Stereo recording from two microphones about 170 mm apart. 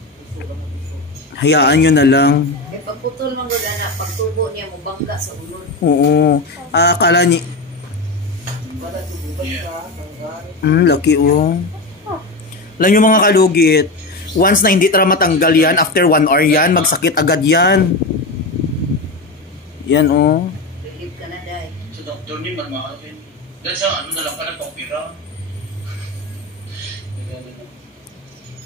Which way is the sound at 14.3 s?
55° left (ahead or behind).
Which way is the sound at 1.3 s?
85° left.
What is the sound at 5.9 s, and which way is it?
Speech, 80° left.